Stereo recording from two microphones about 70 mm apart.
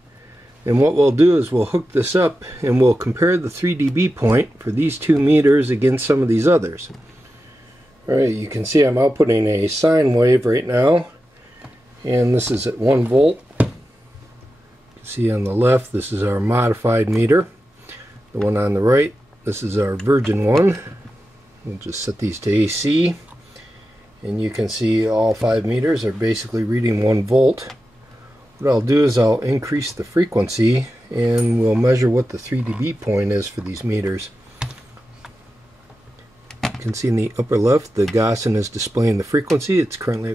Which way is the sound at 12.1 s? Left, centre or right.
Right.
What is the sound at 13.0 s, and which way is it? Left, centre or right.
Speech, centre.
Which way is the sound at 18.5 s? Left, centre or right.
Right.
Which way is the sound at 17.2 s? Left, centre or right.
Right.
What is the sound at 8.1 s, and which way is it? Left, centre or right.
Speech, right.